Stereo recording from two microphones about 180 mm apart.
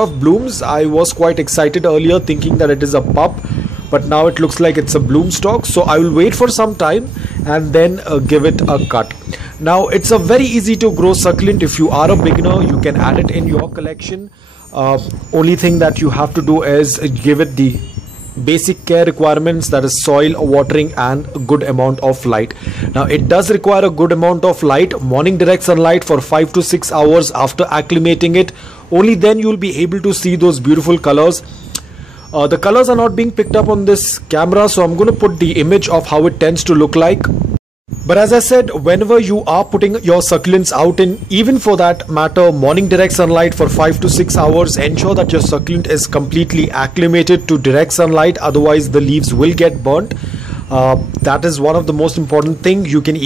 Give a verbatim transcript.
of blooms. I was quite excited earlier thinking that it is a pup, but now it looks like it's a bloom stalk. So I will wait for some time and then uh, give it a cut. Now it's a very easy to grow succulent. If you are a beginner, you can add it in your collection. Uh, only thing that you have to do is give it the basic care requirements, that is soil, watering and a good amount of light. Now it does require a good amount of light, morning direct sunlight for five to six hours after acclimating it. Only then you will be able to see those beautiful colors. Uh, the colors are not being picked up on this camera, so I'm going to put the image of how it tends to look like. But as I said, whenever you are putting your succulents out in, even for that matter, morning direct sunlight for five to six hours, ensure that your succulent is completely acclimated to direct sunlight, otherwise the leaves will get burnt. Uh, that is one of the most important things. You can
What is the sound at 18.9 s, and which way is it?
Speech, 10° right (ahead or behind).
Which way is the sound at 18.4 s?
25° right (ahead or behind).